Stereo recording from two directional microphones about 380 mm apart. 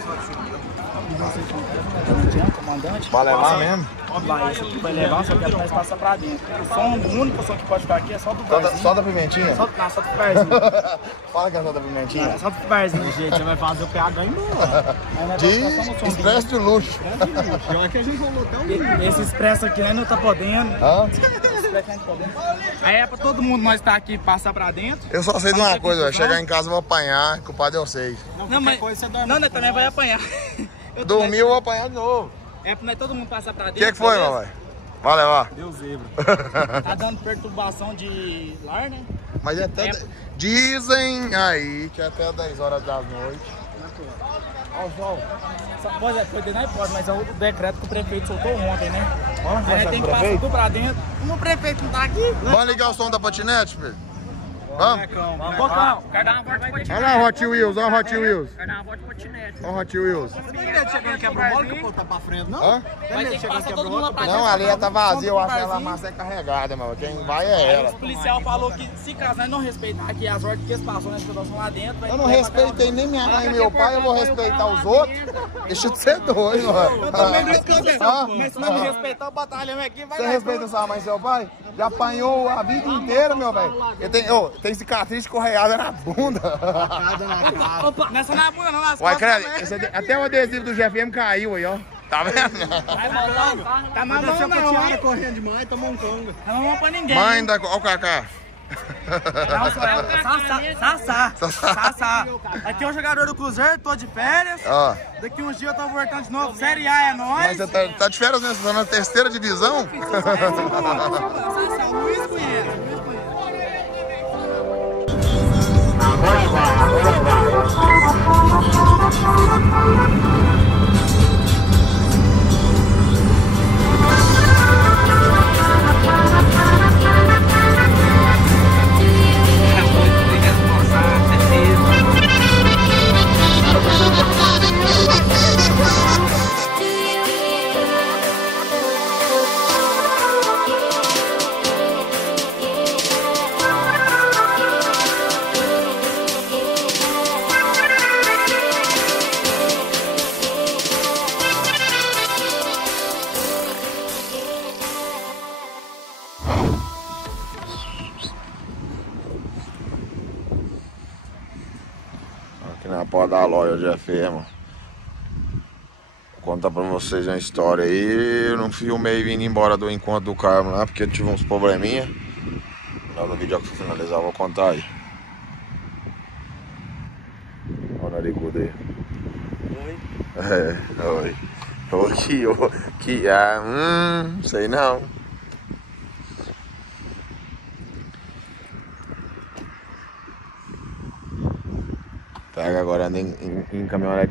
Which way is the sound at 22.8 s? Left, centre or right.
Left.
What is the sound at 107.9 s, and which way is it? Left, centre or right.
Speech, centre.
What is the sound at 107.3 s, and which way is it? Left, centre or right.
Speech, centre.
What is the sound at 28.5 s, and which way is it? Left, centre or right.
Speech, left.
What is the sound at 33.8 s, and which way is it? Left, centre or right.
Speech, centre.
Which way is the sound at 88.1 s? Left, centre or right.
Left.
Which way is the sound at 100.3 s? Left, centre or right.
Centre.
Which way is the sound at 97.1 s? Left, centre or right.
Centre.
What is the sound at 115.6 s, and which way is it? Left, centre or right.
Music, centre.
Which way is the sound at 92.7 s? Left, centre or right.
Left.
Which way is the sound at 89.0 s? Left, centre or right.
Centre.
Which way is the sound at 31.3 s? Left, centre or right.
Centre.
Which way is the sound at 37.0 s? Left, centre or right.
Left.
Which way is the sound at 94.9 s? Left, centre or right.
Right.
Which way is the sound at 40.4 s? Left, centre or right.
Centre.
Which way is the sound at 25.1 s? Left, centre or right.
Centre.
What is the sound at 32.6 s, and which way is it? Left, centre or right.
Speech, left.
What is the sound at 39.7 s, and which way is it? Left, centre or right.
Speech, left.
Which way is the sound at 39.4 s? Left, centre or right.
Centre.